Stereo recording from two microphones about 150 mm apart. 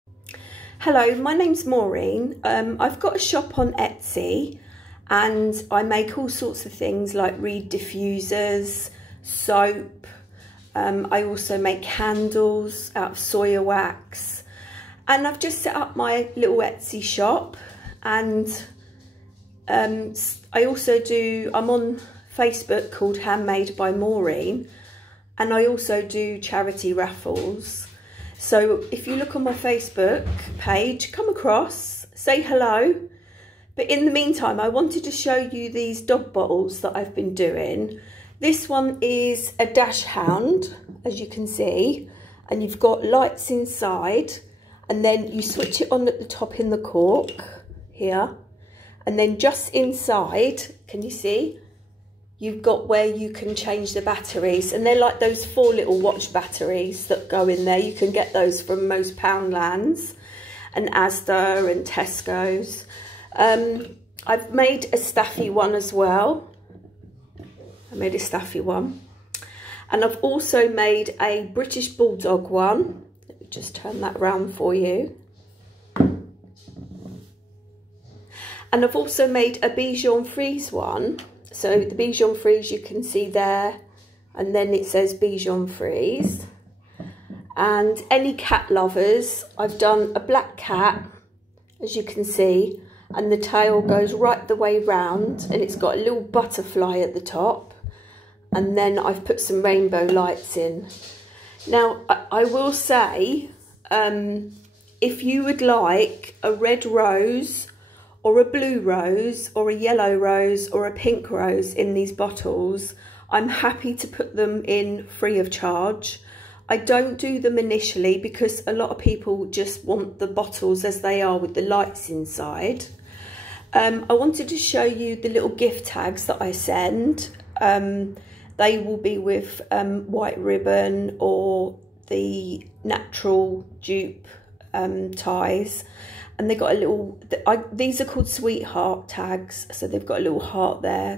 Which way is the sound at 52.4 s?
Centre (ahead or behind).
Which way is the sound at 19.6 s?
10° left (ahead or behind).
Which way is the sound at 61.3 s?
10° left (ahead or behind).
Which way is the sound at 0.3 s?
10° left (ahead or behind).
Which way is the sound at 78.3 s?
10° left (ahead or behind).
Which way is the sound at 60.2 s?
10° left (ahead or behind).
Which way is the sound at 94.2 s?
10° left (ahead or behind).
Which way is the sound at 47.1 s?
10° left (ahead or behind).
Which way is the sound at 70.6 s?
10° left (ahead or behind).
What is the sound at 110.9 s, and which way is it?
Speech, 10° left (ahead or behind).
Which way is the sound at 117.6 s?
10° left (ahead or behind).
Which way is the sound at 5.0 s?
10° left (ahead or behind).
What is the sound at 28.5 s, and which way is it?
A woman's voice, 10° left (ahead or behind).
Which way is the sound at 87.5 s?
10° left (ahead or behind).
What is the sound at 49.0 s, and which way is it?
Speech, 15° left (ahead or behind).